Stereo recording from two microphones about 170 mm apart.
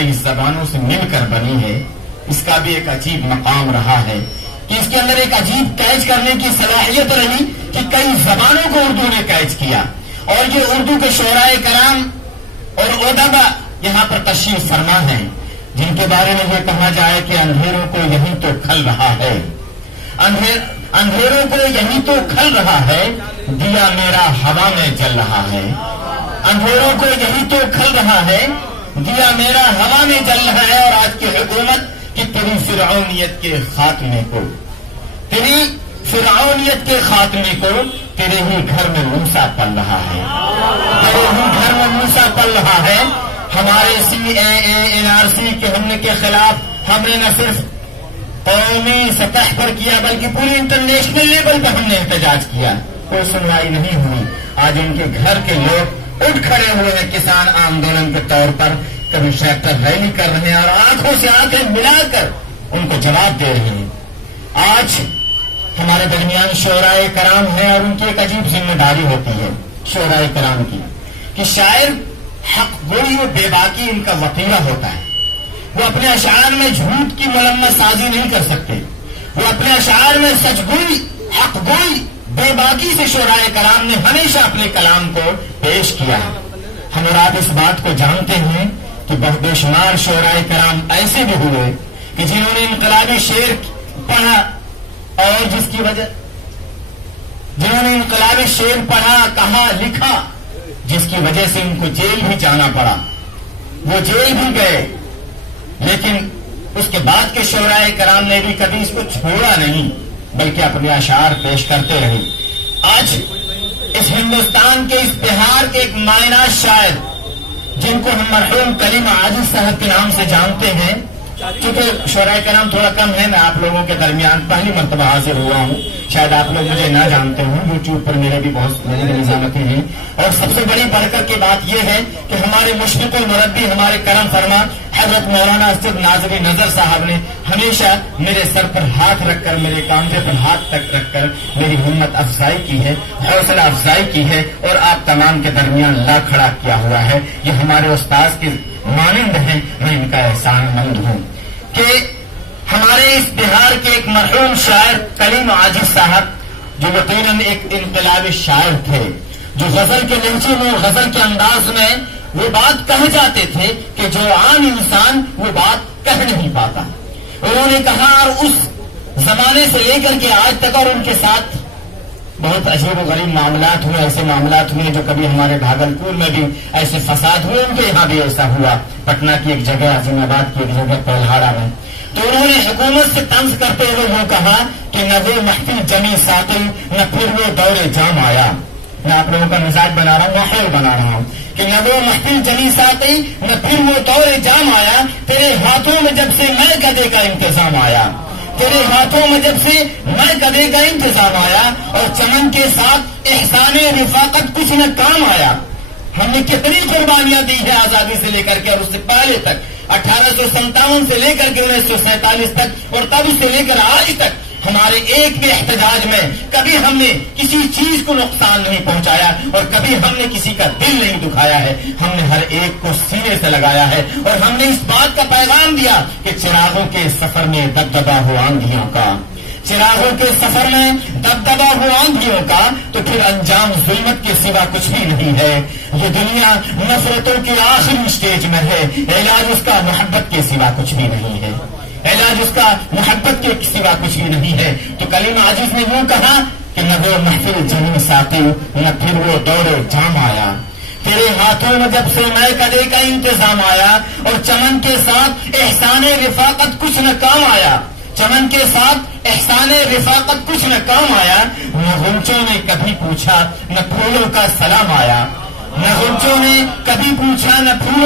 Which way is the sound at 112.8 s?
40° left (ahead or behind).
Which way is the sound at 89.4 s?
40° left (ahead or behind).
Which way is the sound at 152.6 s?
50° left (ahead or behind).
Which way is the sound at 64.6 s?
50° left (ahead or behind).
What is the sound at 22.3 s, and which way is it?
A man's voice, 40° left (ahead or behind).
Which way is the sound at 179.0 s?
35° left (ahead or behind).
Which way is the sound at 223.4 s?
45° left (ahead or behind).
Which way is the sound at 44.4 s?
45° left (ahead or behind).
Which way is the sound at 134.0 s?
45° left (ahead or behind).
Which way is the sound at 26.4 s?
40° left (ahead or behind).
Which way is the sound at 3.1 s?
40° left (ahead or behind).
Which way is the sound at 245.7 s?
45° left (ahead or behind).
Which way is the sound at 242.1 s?
45° left (ahead or behind).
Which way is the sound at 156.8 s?
40° left (ahead or behind).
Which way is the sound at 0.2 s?
40° left (ahead or behind).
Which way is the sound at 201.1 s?
45° left (ahead or behind).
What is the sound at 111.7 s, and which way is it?
Speech, 40° left (ahead or behind).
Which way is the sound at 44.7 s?
45° left (ahead or behind).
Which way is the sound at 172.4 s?
40° left (ahead or behind).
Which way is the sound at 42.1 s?
40° left (ahead or behind).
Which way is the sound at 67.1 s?
40° left (ahead or behind).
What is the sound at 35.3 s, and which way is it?
A man's voice, 40° left (ahead or behind).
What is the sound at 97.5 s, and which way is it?
A man's voice, 40° left (ahead or behind).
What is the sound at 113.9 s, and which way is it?
A man's voice, 45° left (ahead or behind).